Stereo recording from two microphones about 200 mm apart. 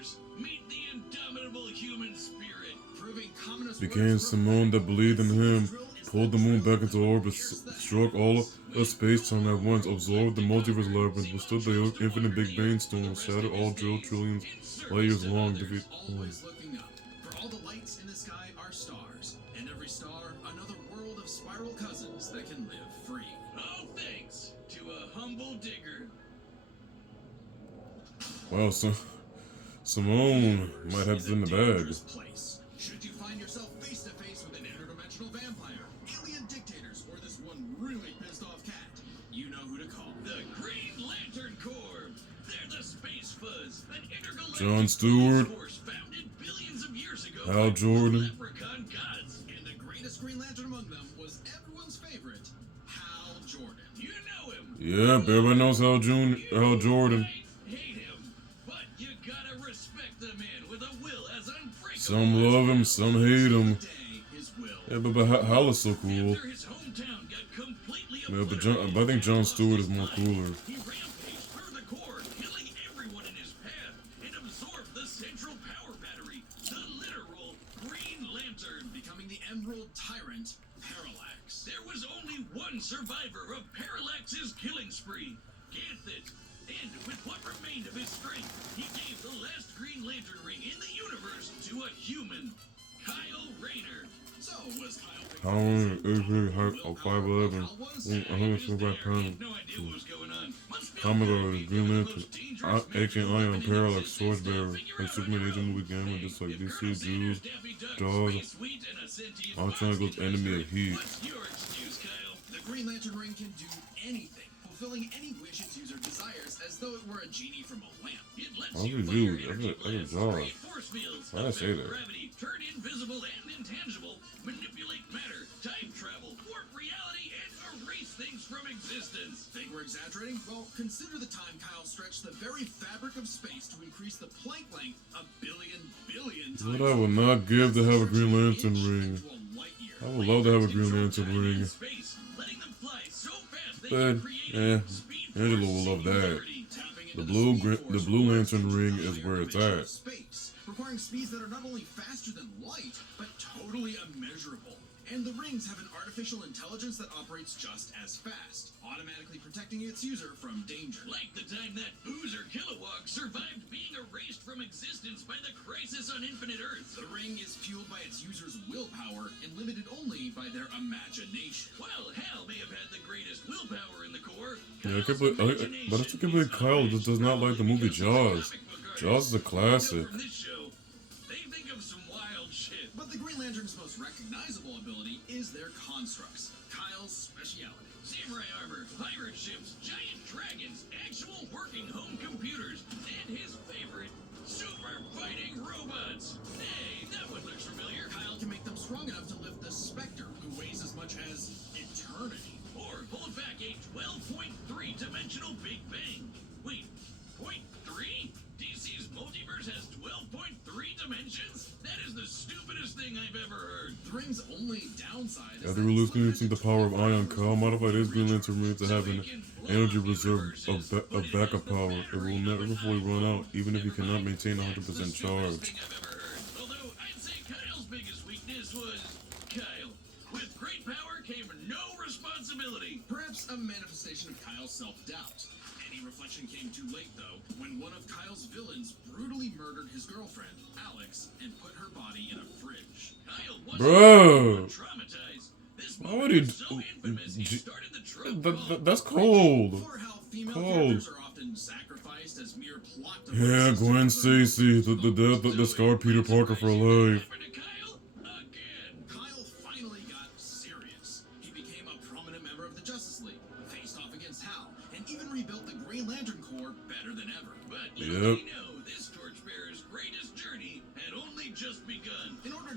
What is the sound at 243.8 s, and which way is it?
Speech, 45° right (ahead or behind).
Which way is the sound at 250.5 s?
45° right (ahead or behind).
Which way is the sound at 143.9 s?
45° right (ahead or behind).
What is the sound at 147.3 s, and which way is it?
Speech, 45° right (ahead or behind).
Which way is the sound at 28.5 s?
45° right (ahead or behind).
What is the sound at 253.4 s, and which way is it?
Speech, 45° right (ahead or behind).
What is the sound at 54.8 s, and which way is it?
Speech, 45° right (ahead or behind).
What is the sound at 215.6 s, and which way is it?
Speech, 45° right (ahead or behind).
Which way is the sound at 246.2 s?
45° right (ahead or behind).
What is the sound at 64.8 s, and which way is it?
Speech, 50° right (ahead or behind).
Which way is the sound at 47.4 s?
45° right (ahead or behind).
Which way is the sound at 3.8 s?
45° right (ahead or behind).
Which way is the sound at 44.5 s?
45° right (ahead or behind).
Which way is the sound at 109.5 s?
45° right (ahead or behind).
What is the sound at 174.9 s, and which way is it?
Speech, 45° right (ahead or behind).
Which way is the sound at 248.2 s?
45° right (ahead or behind).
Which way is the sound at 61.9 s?
45° right (ahead or behind).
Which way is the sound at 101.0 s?
50° right (ahead or behind).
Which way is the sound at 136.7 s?
45° right (ahead or behind).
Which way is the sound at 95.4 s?
45° right (ahead or behind).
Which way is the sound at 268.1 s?
45° right (ahead or behind).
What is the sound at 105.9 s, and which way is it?
Speech, 45° right (ahead or behind).